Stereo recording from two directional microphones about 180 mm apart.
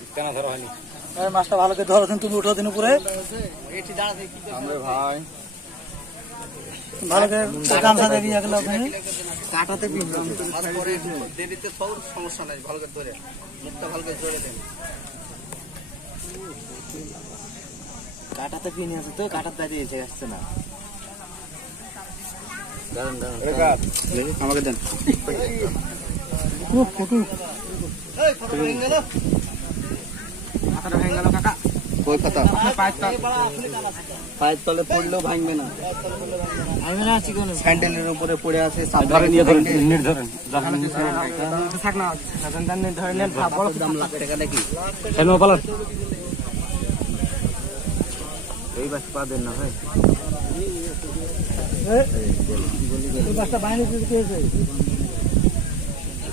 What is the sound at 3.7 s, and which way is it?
Speech, 45° right (ahead or behind).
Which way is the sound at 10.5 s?
55° right (ahead or behind).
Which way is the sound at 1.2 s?
15° right (ahead or behind).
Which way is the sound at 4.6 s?
30° right (ahead or behind).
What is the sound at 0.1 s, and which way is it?
Speech, 50° right (ahead or behind).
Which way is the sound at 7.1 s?
15° right (ahead or behind).